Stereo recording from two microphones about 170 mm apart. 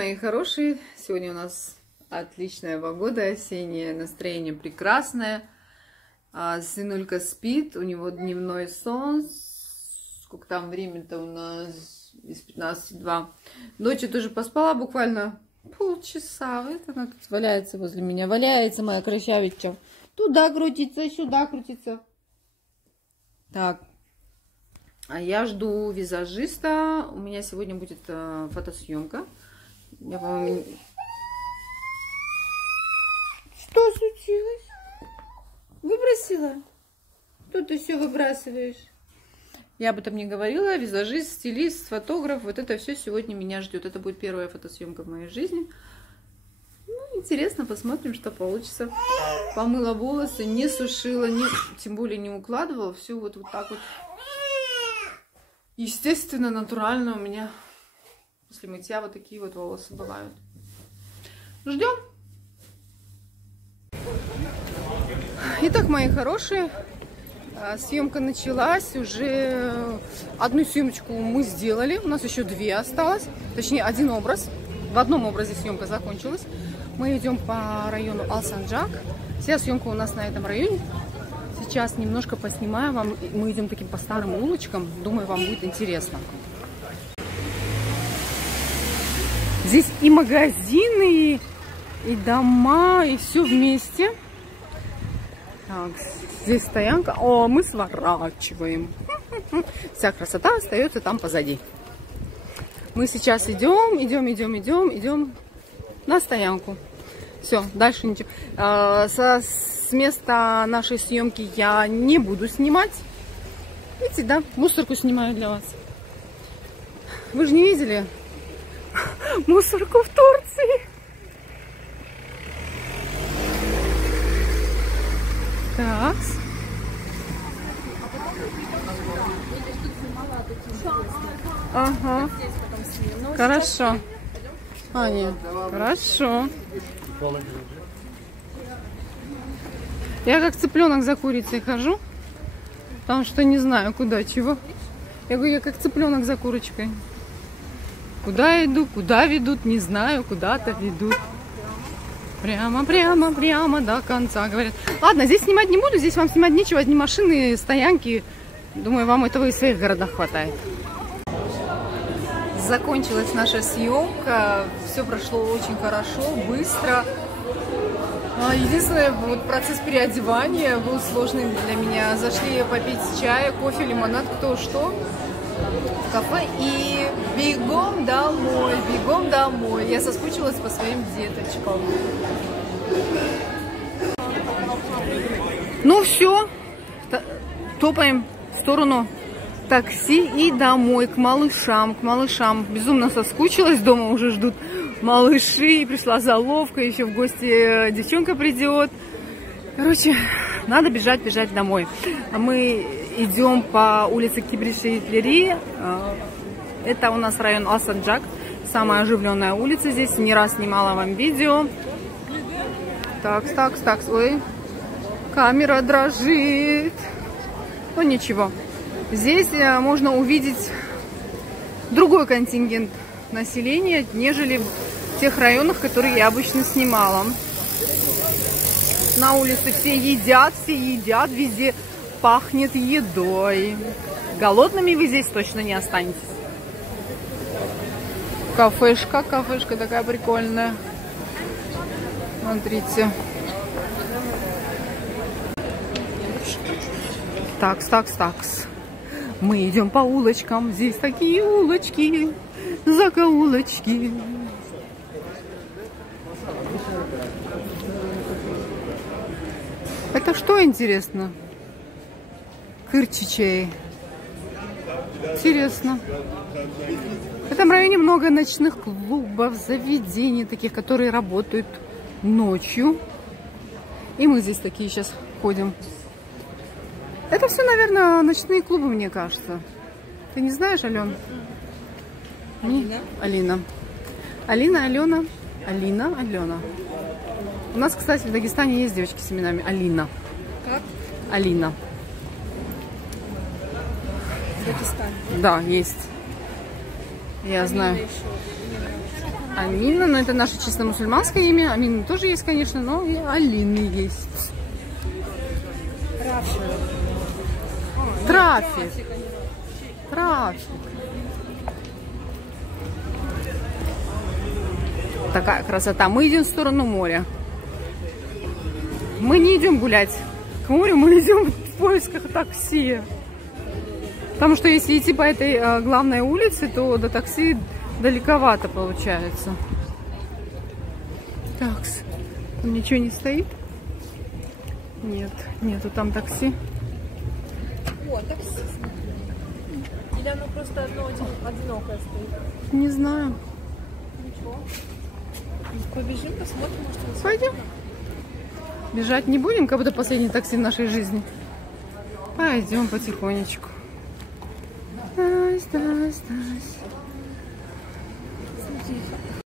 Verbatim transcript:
Мои хорошие, сегодня у нас отличная погода, осеннее настроение прекрасное. Сынулька спит, у него дневной сон. Сколько там времени-то у нас? Без пятнадцати два. Ночью тоже поспала буквально полчаса. Вот она тут валяется возле меня. Валяется моя красавица. Туда крутится, сюда крутится. Так. А я жду визажиста. У меня сегодня будет фотосъемка. Я, по-моему... Что случилось? Выбросила? Что ты все выбрасываешь? Я об этом не говорила. Визажист, стилист, фотограф. Вот это все сегодня меня ждет. Это будет первая фотосъемка в моей жизни. Ну, интересно, посмотрим, что получится. Помыла волосы, не сушила, не... тем более не укладывала. Все вот, вот так вот. Естественно, натурально у меня после мытья вот такие вот волосы бывают. Ждем. Итак, мои хорошие, съемка началась. Уже одну съемочку мы сделали. У нас еще две осталось. Точнее, один образ. В одном образе съемка закончилась. Мы идем по району Алсанджак. Вся съемка у нас на этом районе. Сейчас немножко поснимаю вам. Мы идем таким по старым улочкам. Думаю, вам будет интересно. Здесь и магазины, и дома, и все вместе. Так, здесь стоянка. О, мы сворачиваем. Вся красота остается там позади. Мы сейчас идем, идем, идем, идем, идем на стоянку. Все, дальше ничего. А, со, с места нашей съемки я не буду снимать. Видите, да? Мусорку снимаю для вас. Вы же не видели мусорку в Турции? Так. Ага. Хорошо. А, нет. Хорошо. Я как цыпленок за курицей хожу, потому что не знаю, куда, чего. Я говорю, я как цыпленок за курочкой. Куда иду, куда ведут, не знаю, куда-то ведут. Прямо, прямо, прямо до конца, говорят. Ладно, здесь снимать не буду, здесь вам снимать нечего, одни машины, стоянки. Думаю, вам этого и в своих городах хватает. Закончилась наша съемка, все прошло очень хорошо, быстро. Единственное, вот процесс переодевания был сложный для меня. Зашли попить чая, кофе, лимонад, кто что. В кафе и бегом домой, бегом домой. Я соскучилась по своим деточкам. Ну все, топаем в сторону такси и домой, к малышам, к малышам. Безумно соскучилась, дома уже ждут малыши, пришла заловка, еще в гости девчонка придет. Короче, надо бежать, бежать домой. Мы идем по улице Кибриши-Итляри. Это у нас район Алсанджак. Самая оживленная улица здесь. Не раз снимала вам видео. Так, так, так. Ой, камера дрожит. Ну ничего. Здесь можно увидеть другой контингент населения, нежели в тех районах, которые я обычно снимала. На улице все едят, все едят, везде пахнет едой. Голодными вы здесь точно не останетесь. Кафешка, кафешка такая прикольная. Смотрите. Такс, такс, такс. Мы идем по улочкам. Здесь такие улочки, закоулочки. Это что интересно? Кырчичей. Интересно. В этом районе много ночных клубов, заведений, таких, которые работают ночью. И мы здесь такие сейчас ходим. Это все, наверное, ночные клубы, мне кажется. Ты не знаешь, Ален? Алина. Алина. Алина, Алена. Алина, Алена. У нас, кстати, в Дагестане есть девочки с именами Алина. Как? Алина. В Дагестане? Да, есть. Я Амина знаю. Еще. Амина, но это наше чисто мусульманское имя. Амина тоже есть, конечно, но и Алины есть. Рафик. Трафик. Трафик. Такая красота. Мы идем в сторону моря. Мы не идем гулять к морю, мы идем в поисках такси. Потому что если идти по этой э, главной улице, то до такси далековато получается. Так, там ничего не стоит? Нет, нету там такси. О, такси. Или оно просто одно одинокое стоит? Не знаю. Ничего. Побежим, посмотрим, может, пойдем. Бежать не будем, как будто последний такси в нашей жизни. Пойдем потихонечку. Смотри.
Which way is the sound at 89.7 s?
15° left (ahead or behind).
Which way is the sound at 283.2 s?
20° left (ahead or behind).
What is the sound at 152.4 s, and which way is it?
Speech, 5° left (ahead or behind).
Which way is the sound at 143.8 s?
10° left (ahead or behind).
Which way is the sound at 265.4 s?
20° left (ahead or behind).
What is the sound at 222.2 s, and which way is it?
Speech, centre (ahead or behind).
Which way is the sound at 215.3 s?
10° right (ahead or behind).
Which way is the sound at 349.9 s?
25° left (ahead or behind).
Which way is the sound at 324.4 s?
15° left (ahead or behind).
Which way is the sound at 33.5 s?
45° left (ahead or behind).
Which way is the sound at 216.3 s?
15° right (ahead or behind).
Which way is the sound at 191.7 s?
10° left (ahead or behind).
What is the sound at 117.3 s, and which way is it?
A woman's voice, 20° left (ahead or behind).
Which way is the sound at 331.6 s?
25° left (ahead or behind).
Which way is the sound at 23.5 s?
40° left (ahead or behind).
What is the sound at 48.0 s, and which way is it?
A woman's voice, centre (ahead or behind).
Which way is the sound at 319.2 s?
15° left (ahead or behind).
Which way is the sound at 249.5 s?
15° left (ahead or behind).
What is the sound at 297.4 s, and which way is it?
A woman's voice, 15° left (ahead or behind).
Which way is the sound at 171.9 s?
Centre (ahead or behind).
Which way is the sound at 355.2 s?
15° left (ahead or behind).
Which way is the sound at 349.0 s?
15° left (ahead or behind).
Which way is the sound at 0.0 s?
Centre (ahead or behind).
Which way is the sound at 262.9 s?
20° left (ahead or behind).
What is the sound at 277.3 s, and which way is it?
Speech, 15° left (ahead or behind).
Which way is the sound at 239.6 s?
5° left (ahead or behind).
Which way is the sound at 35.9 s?
65° left (ahead or behind).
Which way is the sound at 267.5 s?
15° left (ahead or behind).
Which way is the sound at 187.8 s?
10° left (ahead or behind).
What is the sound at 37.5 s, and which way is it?
A woman's voice, 75° left (ahead or behind).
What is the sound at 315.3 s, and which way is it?
Speech, 10° left (ahead or behind).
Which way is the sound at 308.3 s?
20° left (ahead or behind).